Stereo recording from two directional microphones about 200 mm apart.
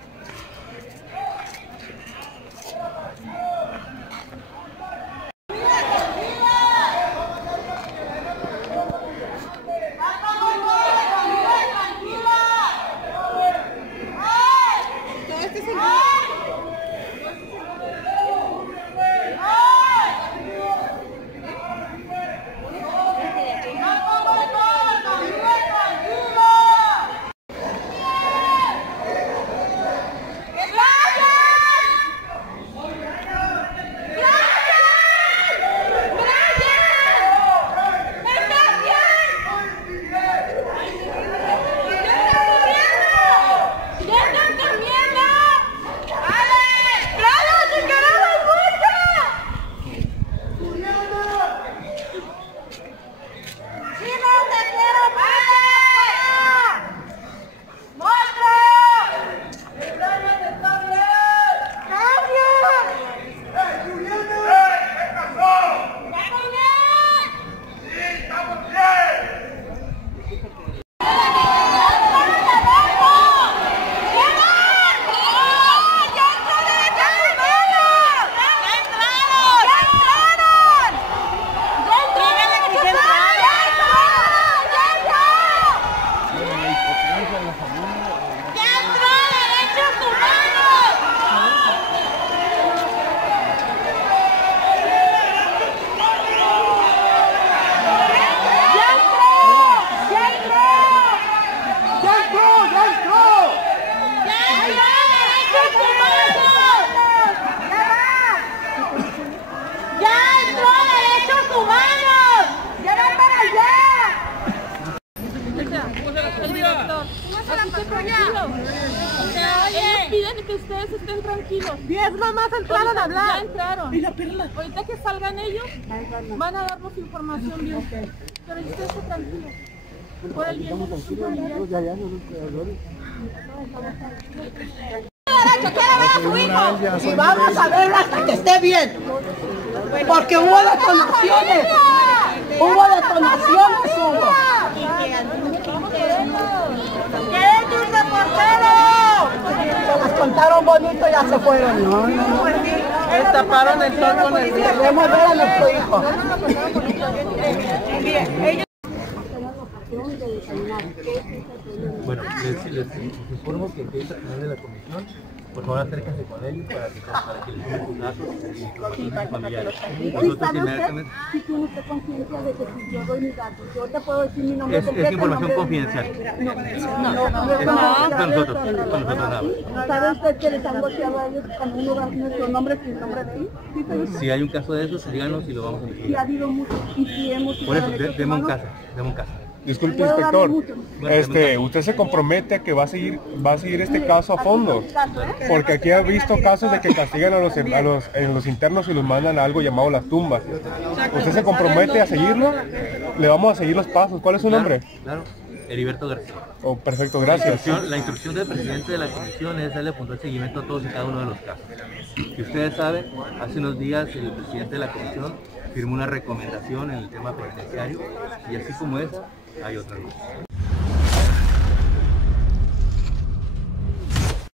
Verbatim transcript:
Que ustedes estén tranquilos. Diez mamás entraron a hablar. Ya entraron. ¿Y la perla? Ahorita que salgan ellos, van a darnos información bien. Okay. Pero ustedes estén tranquilos. Por el bien de sus familiares. Quiero ver a su hijo. Y vamos a verlo hasta que esté bien. Porque hubo detonaciones. Hubo detonaciones, hubo. ¿Qué es un reportero? Se las contaron bonito y ya se fueron. No, no, no. Taparon el sol con el día. Queremos ver a nuestro hijo. Bueno, les, les informo que empieza el final de la comisión. Por favor, acérquense con ellos para que, para que les den sus datos y sus familiares. Nosotros inmediatamente... Si tiene usted conciencia de que si yo doy mis datos, yo te puedo decir mi nombre. Es, es información confidencial. No, no, no, no. Es con nosotros, con nosotros nada más. ¿Sabe usted que les han golpeado a ellos con un lugar nuestro nombre sin nombre de él? Si hay un caso de eso, díganos y lo vamos a decir. Si ha habido muchos y si hemos... Por eso, demos en casa, demos en casa. Disculpe, inspector, este, usted se compromete a que va a seguir, va a seguir este caso a fondo, porque aquí ha visto casos de que castigan a los, a los, a los internos y los mandan a algo llamado las tumbas. ¿Usted se compromete a seguirlo? Le vamos a seguir los pasos. ¿Cuál es su nombre? Claro, Heriberto García. Oh, perfecto, gracias. La instrucción, la instrucción del presidente de la comisión es darle puntual seguimiento a todos y cada uno de los casos. Si ustedes saben, hace unos días el presidente de la comisión firmó una recomendación en el tema penitenciario y así como esa, hay otra más.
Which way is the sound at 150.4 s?
Centre (ahead or behind).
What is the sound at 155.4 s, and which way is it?
A man's voice, 5° right (ahead or behind).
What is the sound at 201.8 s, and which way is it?
Speech, 40° left (ahead or behind).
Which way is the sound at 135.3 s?
20° right (ahead or behind).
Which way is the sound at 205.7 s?
Centre (ahead or behind).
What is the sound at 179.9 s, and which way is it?
Speech, centre (ahead or behind).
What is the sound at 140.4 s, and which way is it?
Speech, 20° left (ahead or behind).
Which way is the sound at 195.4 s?
55° left (ahead or behind).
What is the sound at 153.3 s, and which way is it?
A man's voice, 5° left (ahead or behind).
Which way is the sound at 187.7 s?
Centre (ahead or behind).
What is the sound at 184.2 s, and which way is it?
Speech, centre (ahead or behind).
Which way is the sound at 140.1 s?
Centre (ahead or behind).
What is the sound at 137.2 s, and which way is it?
A man's voice, 5° right (ahead or behind).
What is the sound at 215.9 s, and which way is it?
Speech, centre (ahead or behind).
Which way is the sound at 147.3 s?
5° left (ahead or behind).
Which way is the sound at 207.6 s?
Centre (ahead or behind).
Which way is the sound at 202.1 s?
45° left (ahead or behind).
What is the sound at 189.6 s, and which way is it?
Speech, 45° left (ahead or behind).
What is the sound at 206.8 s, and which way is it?
Speech, 40° left (ahead or behind).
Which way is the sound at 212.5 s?
Centre (ahead or behind).